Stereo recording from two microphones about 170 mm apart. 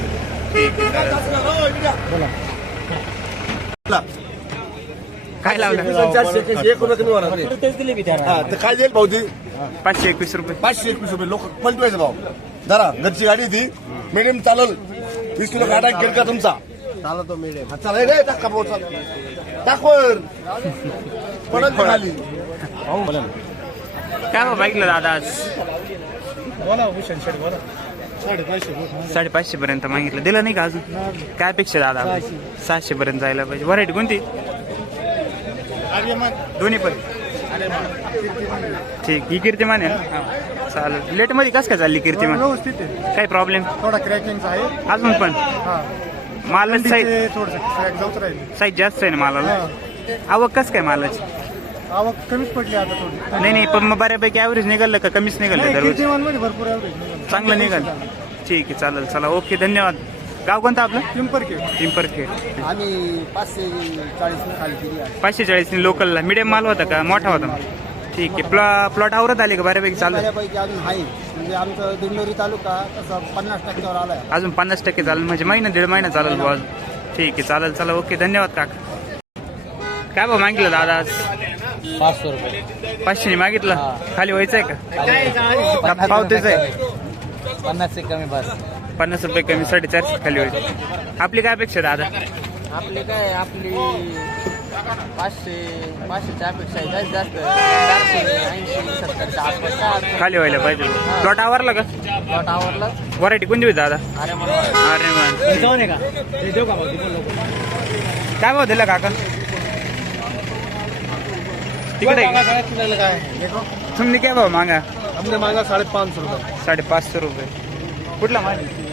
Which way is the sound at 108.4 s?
5° right (ahead or behind).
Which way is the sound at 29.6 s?
15° right (ahead or behind).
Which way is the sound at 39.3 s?
10° right (ahead or behind).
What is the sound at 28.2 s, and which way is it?
Speech, 65° right (ahead or behind).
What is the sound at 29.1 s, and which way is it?
Speech, 30° right (ahead or behind).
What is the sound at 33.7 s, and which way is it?
A man's voice, 5° right (ahead or behind).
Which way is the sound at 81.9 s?
35° left (ahead or behind).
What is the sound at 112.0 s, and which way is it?
Speech, centre (ahead or behind).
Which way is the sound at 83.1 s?
5° right (ahead or behind).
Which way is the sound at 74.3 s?
15° right (ahead or behind).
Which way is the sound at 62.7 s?
15° right (ahead or behind).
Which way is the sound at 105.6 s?
50° left (ahead or behind).